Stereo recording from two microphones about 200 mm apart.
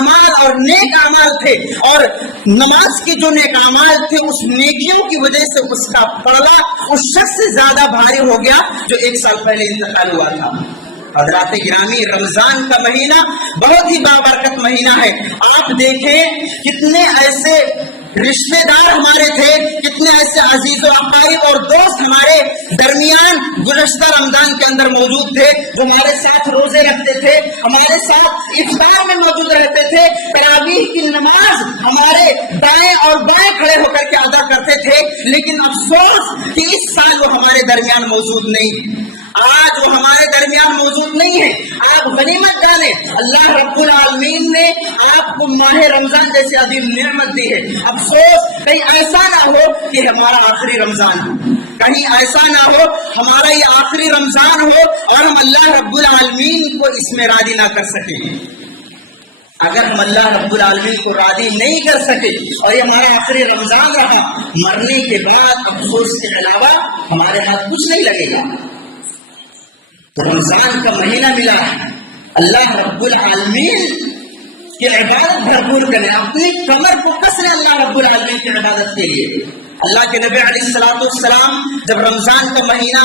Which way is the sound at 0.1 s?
60° left (ahead or behind).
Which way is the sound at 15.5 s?
60° left (ahead or behind).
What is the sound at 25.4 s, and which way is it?
A man's voice, 50° left (ahead or behind).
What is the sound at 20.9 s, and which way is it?
A man's voice, 60° left (ahead or behind).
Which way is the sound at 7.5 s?
75° left (ahead or behind).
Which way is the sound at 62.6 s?
50° left (ahead or behind).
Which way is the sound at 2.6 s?
65° left (ahead or behind).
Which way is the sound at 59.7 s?
65° left (ahead or behind).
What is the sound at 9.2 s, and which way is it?
Music, 55° left (ahead or behind).